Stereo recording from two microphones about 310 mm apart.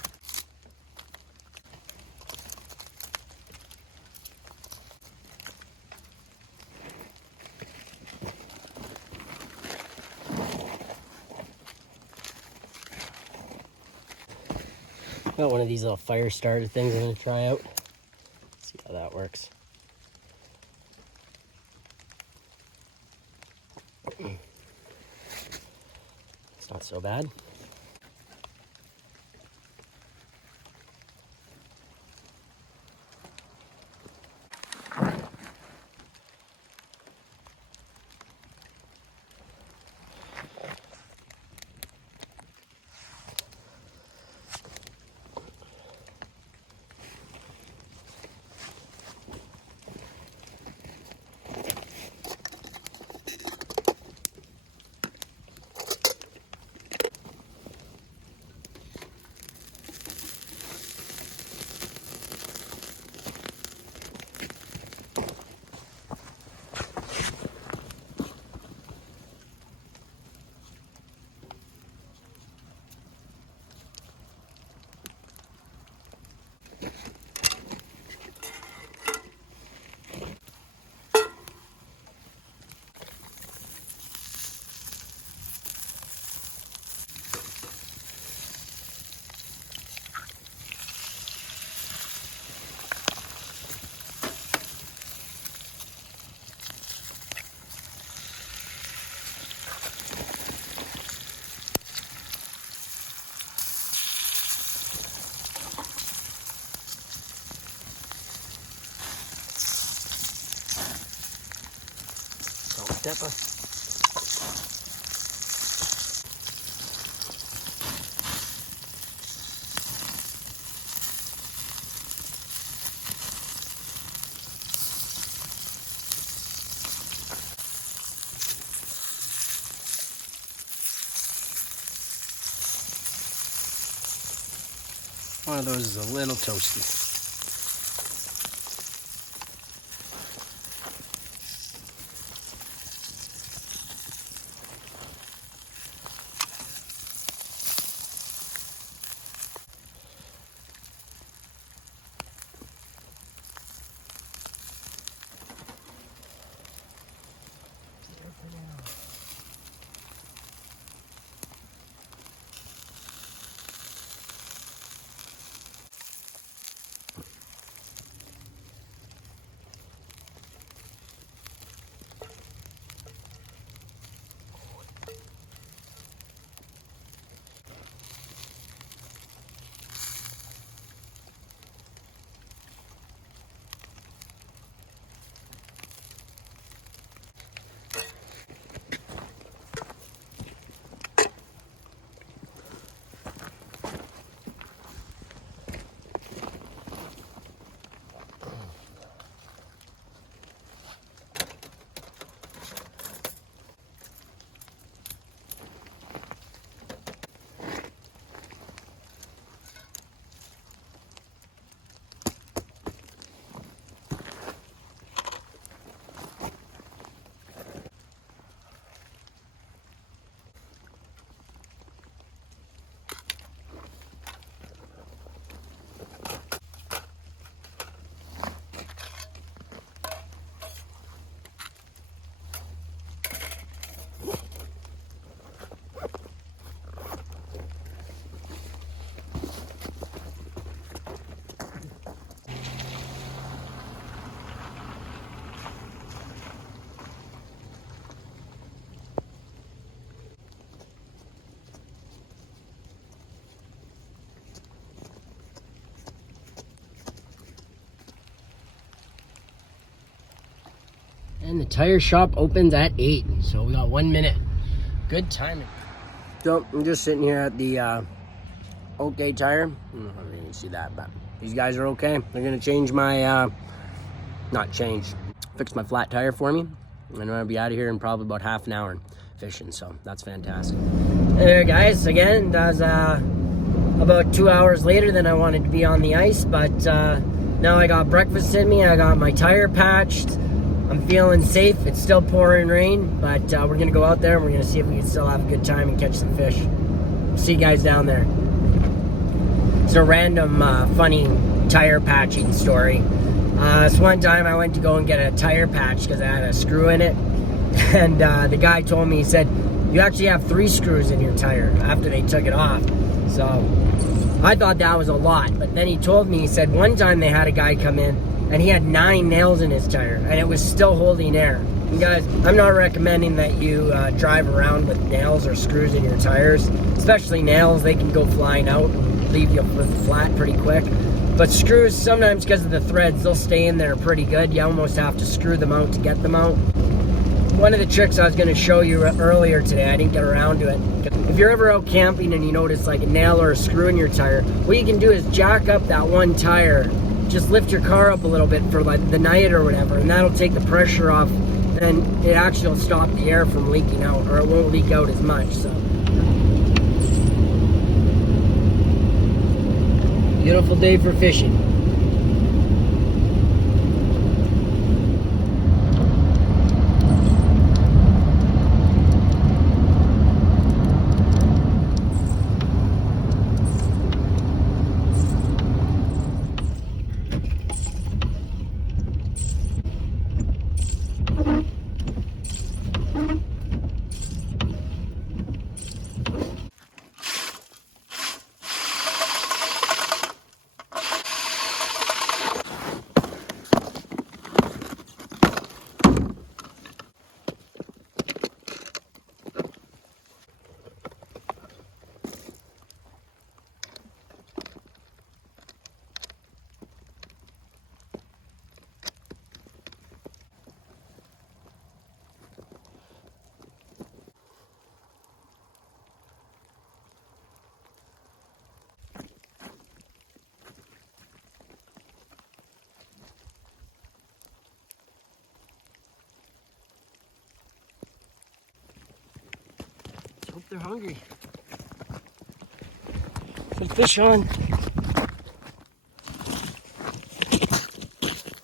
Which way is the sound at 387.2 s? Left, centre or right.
Centre.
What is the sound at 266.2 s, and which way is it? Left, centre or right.
Speech, centre.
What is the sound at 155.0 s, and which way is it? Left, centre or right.
Frying, centre.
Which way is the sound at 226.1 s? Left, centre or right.
Centre.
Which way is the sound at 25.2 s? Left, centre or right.
Right.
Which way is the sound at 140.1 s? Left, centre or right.
Centre.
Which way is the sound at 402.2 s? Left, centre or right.
Centre.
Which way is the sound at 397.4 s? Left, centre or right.
Centre.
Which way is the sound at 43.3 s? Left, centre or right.
Right.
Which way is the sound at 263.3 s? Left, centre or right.
Centre.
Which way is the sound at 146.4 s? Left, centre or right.
Centre.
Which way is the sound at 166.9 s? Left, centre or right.
Centre.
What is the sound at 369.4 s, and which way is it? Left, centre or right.
Vehicle, centre.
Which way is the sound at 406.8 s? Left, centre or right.
Centre.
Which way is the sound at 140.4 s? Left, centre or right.
Centre.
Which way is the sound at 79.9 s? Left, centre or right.
Centre.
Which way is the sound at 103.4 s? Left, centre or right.
Centre.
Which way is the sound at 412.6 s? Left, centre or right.
Centre.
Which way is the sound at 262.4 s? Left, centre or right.
Centre.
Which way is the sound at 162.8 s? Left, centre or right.
Centre.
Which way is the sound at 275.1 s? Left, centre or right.
Centre.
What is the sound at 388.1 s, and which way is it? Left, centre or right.
Sewing machine, centre.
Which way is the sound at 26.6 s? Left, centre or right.
Centre.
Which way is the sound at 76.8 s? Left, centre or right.
Right.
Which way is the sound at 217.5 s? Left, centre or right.
Centre.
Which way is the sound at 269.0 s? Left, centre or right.
Centre.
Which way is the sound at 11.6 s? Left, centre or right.
Centre.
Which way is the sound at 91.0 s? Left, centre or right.
Centre.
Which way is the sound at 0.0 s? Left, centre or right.
Centre.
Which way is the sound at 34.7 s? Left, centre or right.
Centre.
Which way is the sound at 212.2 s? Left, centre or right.
Centre.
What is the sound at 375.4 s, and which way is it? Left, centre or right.
Vehicle, centre.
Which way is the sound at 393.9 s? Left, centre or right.
Centre.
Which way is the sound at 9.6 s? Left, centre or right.
Centre.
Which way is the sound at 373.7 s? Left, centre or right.
Centre.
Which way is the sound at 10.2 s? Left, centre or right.
Centre.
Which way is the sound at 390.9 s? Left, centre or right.
Centre.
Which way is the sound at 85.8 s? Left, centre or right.
Centre.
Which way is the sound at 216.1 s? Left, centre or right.
Centre.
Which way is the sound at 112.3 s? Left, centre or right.
Centre.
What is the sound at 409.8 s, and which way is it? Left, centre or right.
Clip-clop, centre.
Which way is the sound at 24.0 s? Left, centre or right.
Centre.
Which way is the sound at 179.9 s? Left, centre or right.
Centre.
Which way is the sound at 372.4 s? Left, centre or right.
Centre.